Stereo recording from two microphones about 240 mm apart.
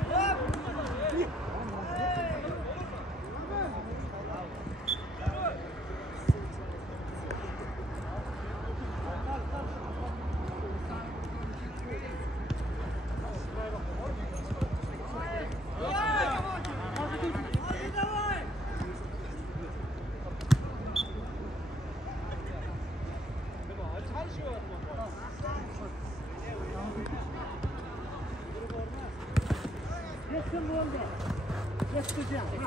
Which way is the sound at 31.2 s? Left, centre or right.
Centre.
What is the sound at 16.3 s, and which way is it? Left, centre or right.
Basketball bounce, centre.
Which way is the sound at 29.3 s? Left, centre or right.
Centre.